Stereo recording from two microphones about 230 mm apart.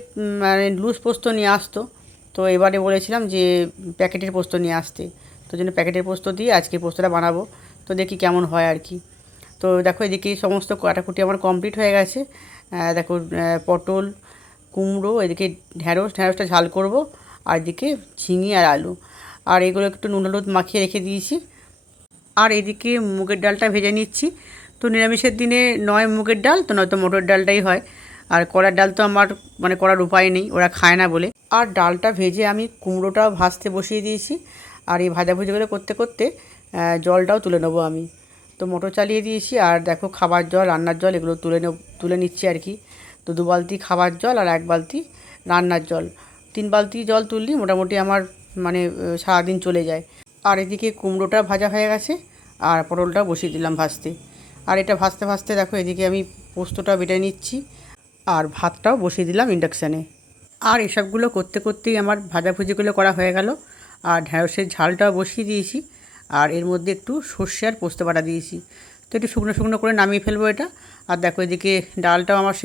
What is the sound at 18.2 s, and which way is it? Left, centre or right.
Speech, centre.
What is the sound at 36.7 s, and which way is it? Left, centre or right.
Speech, centre.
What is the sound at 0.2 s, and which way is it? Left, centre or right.
Speech, centre.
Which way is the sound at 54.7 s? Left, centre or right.
Centre.